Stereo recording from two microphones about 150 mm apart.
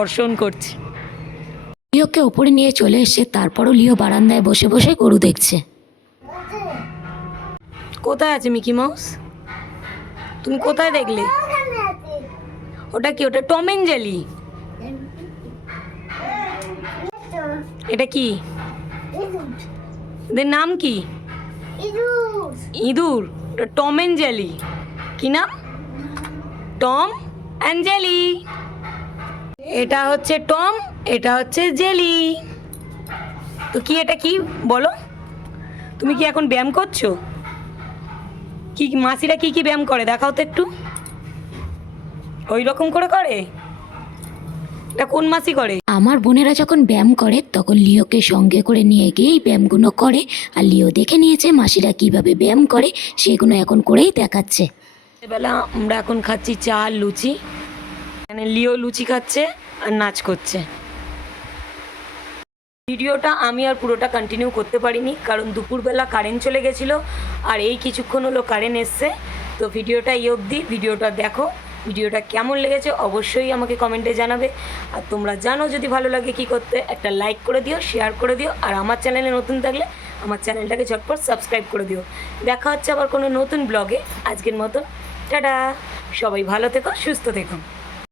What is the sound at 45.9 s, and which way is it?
Speech, 90° left.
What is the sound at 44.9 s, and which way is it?
Speech, centre (ahead or behind).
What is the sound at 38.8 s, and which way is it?
A woman's voice, 5° left (ahead or behind).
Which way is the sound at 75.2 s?
15° right (ahead or behind).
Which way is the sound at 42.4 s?
Centre (ahead or behind).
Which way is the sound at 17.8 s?
5° right (ahead or behind).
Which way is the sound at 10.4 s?
Centre (ahead or behind).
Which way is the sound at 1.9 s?
90° left.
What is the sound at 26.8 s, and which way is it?
A woman's voice, centre (ahead or behind).